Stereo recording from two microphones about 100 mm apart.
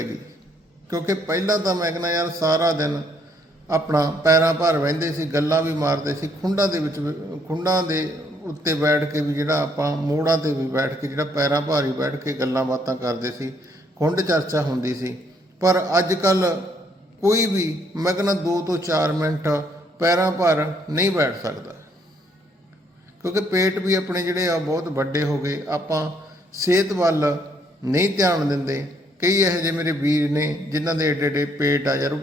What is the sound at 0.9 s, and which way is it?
A man's voice, 35° right (ahead or behind).